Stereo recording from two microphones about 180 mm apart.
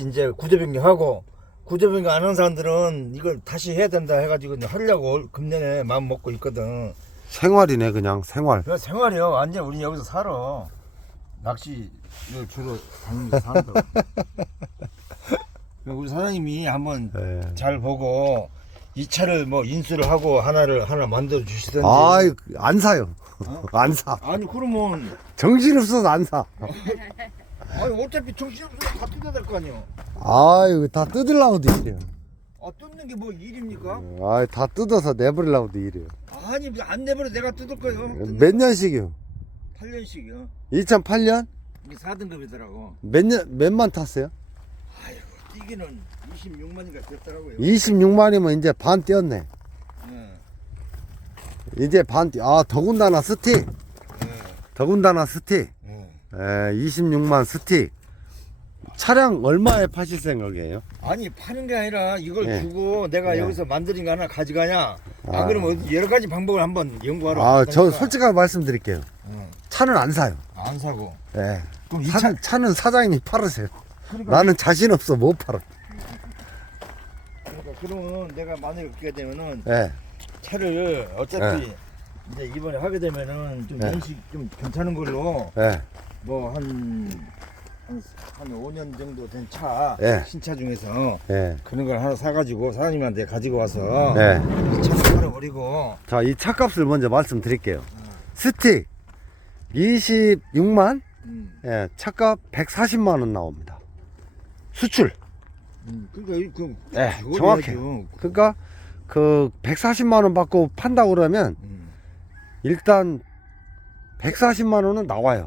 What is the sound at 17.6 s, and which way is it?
A man's voice, 35° right (ahead or behind).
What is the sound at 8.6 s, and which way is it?
Speech, 30° right (ahead or behind).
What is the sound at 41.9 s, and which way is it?
Speech, 65° right (ahead or behind).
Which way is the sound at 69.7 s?
20° right (ahead or behind).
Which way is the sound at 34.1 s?
20° right (ahead or behind).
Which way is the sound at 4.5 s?
40° right (ahead or behind).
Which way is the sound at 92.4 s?
45° left (ahead or behind).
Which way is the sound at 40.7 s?
15° right (ahead or behind).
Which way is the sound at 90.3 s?
55° left (ahead or behind).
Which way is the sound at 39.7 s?
70° right (ahead or behind).